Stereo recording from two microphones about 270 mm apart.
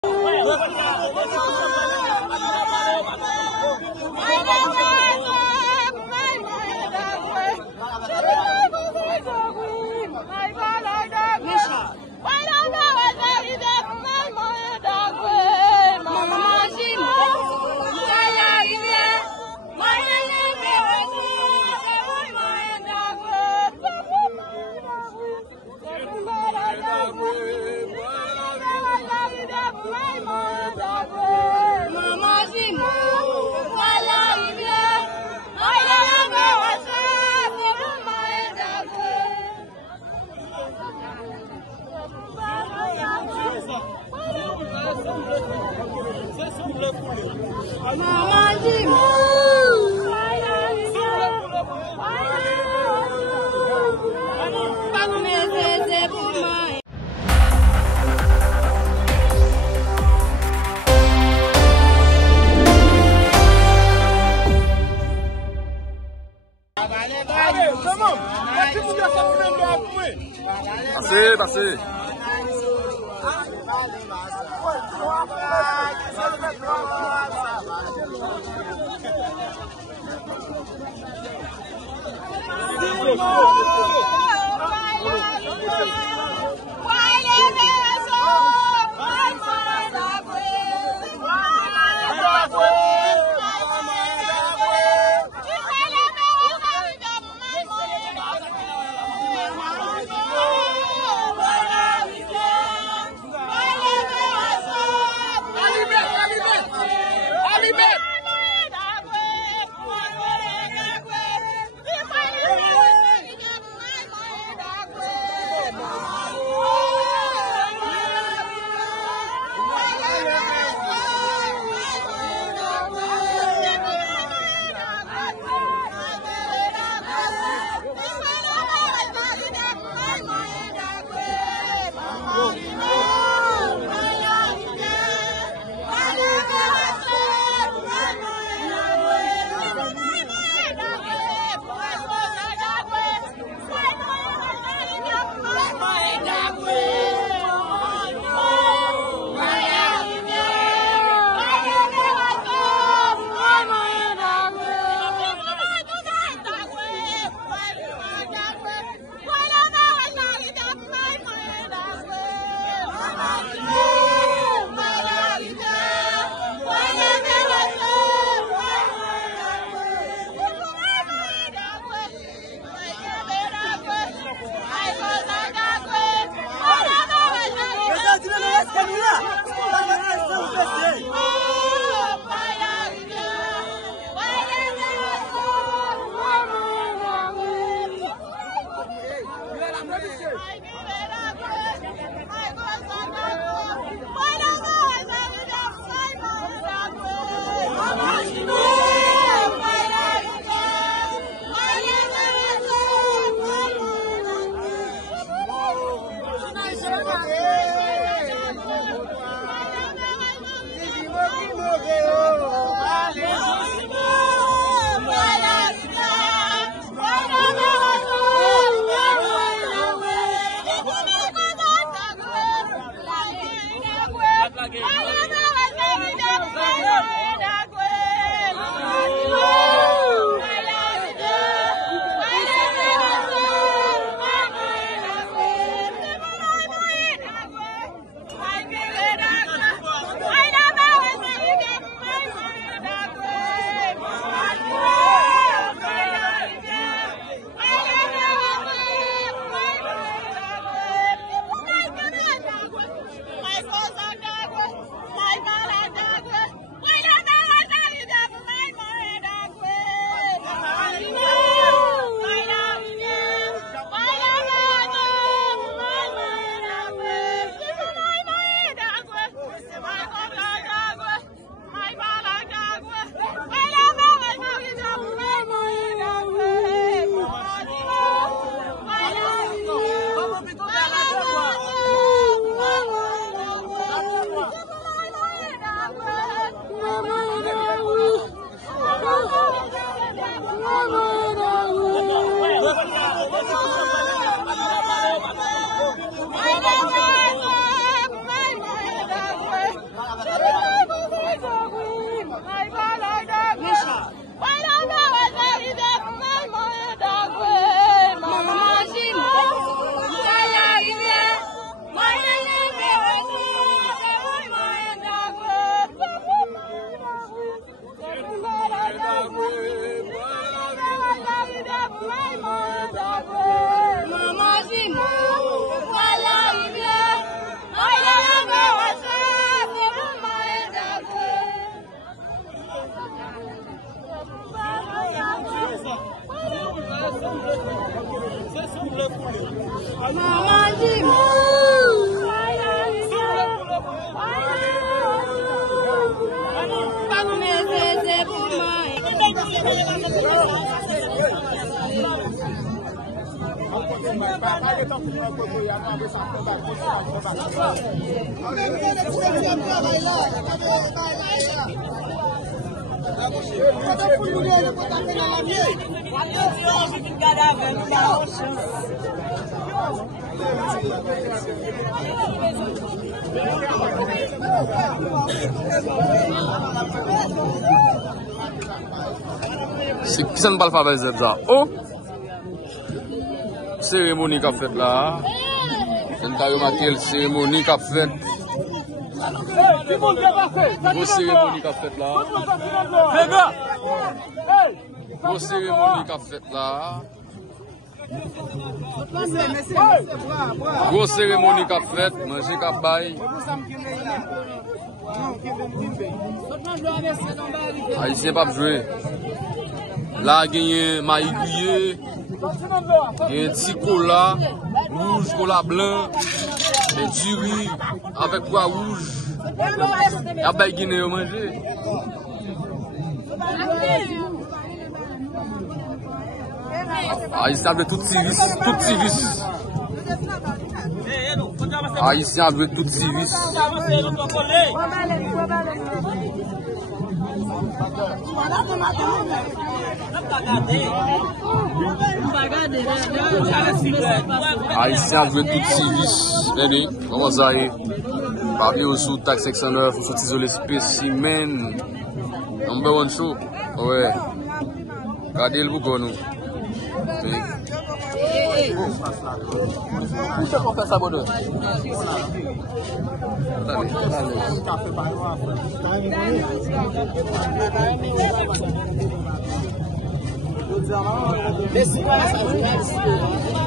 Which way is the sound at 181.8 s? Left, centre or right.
Centre.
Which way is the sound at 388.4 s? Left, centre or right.
Left.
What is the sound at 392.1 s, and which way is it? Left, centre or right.
Speech, left.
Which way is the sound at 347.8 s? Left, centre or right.
Centre.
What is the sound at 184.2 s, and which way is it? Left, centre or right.
Chatter, centre.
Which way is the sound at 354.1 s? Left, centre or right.
Left.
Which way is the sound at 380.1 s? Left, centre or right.
Centre.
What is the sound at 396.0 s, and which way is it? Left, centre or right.
Speech, centre.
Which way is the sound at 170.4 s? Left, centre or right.
Centre.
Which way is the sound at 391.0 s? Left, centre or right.
Centre.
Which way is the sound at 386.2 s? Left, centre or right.
Centre.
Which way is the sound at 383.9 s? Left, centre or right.
Centre.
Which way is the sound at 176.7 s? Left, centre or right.
Centre.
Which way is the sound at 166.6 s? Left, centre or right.
Centre.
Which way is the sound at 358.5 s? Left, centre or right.
Right.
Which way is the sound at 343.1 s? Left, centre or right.
Centre.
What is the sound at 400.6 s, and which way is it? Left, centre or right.
Speech, centre.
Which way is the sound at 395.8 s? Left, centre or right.
Left.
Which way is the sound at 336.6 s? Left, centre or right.
Left.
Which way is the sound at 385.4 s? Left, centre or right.
Left.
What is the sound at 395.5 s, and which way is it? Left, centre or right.
Speech, centre.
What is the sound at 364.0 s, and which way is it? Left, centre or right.
Speech, centre.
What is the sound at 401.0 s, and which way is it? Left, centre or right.
Speech, centre.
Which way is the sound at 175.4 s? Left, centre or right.
Centre.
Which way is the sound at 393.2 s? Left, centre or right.
Centre.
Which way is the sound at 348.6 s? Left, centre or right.
Left.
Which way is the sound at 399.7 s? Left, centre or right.
Left.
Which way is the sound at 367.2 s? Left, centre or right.
Left.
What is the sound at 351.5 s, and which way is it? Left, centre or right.
Chatter, right.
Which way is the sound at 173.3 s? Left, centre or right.
Centre.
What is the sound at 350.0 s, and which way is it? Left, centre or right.
Hubbub, right.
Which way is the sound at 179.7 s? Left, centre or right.
Centre.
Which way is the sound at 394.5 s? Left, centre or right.
Left.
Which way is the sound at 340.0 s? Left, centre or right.
Left.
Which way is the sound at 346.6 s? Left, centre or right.
Centre.